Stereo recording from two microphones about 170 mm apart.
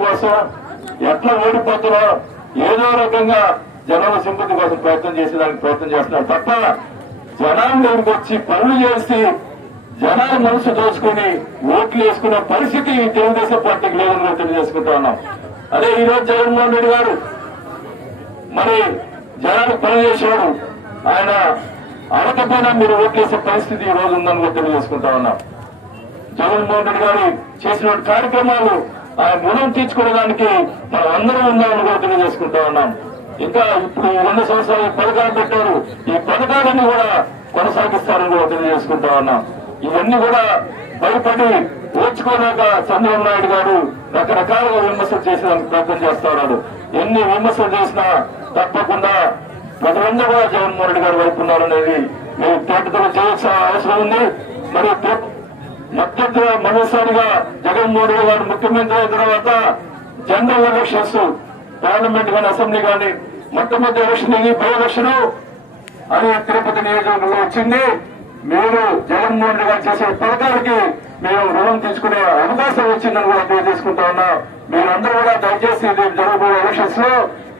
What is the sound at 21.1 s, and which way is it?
Speech, 35° left (ahead or behind).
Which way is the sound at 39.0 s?
35° left (ahead or behind).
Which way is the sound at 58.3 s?
35° left (ahead or behind).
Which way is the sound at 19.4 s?
35° left (ahead or behind).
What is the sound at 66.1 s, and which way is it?
A man's voice, 25° left (ahead or behind).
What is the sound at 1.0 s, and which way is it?
A man's voice, 45° left (ahead or behind).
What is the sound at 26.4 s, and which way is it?
Speech, 35° left (ahead or behind).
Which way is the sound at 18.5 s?
35° left (ahead or behind).